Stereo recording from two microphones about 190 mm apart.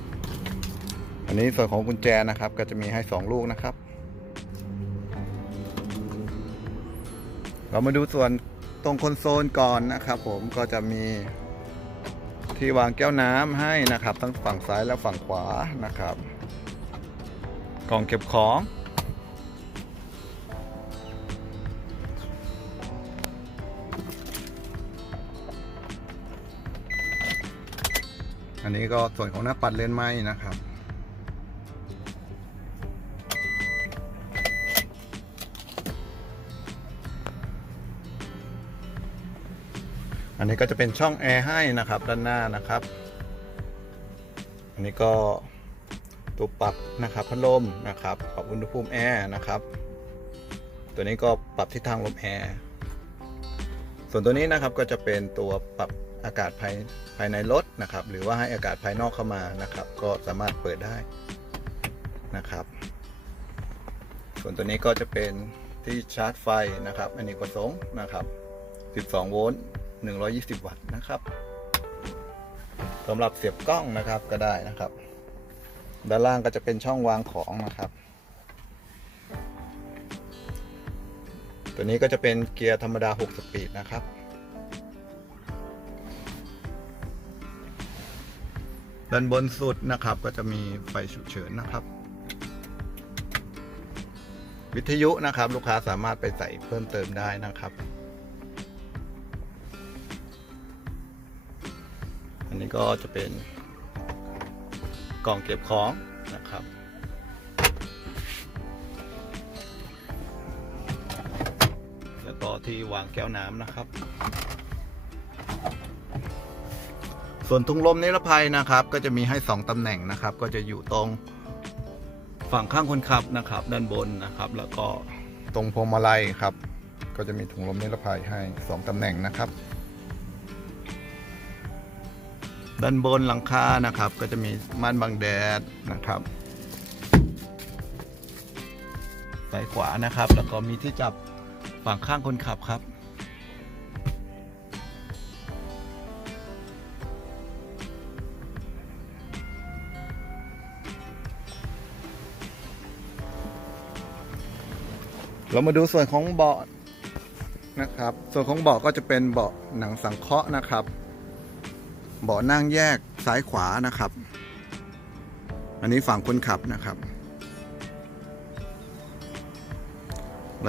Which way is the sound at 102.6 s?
Centre (ahead or behind).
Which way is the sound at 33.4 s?
Centre (ahead or behind).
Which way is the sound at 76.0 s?
5° right (ahead or behind).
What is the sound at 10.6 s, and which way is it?
Speech, 15° left (ahead or behind).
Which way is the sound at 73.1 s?
10° right (ahead or behind).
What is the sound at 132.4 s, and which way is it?
Speech, centre (ahead or behind).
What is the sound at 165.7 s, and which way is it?
A man's voice, 15° left (ahead or behind).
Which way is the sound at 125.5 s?
5° left (ahead or behind).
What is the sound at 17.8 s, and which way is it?
Speech, 5° left (ahead or behind).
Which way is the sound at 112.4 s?
5° right (ahead or behind).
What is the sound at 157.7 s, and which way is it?
A man's voice, 5° left (ahead or behind).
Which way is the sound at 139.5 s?
5° right (ahead or behind).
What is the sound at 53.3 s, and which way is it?
Music, centre (ahead or behind).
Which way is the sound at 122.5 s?
10° right (ahead or behind).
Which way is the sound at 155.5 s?
10° right (ahead or behind).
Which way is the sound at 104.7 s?
Centre (ahead or behind).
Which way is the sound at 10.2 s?
Centre (ahead or behind).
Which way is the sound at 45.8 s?
Centre (ahead or behind).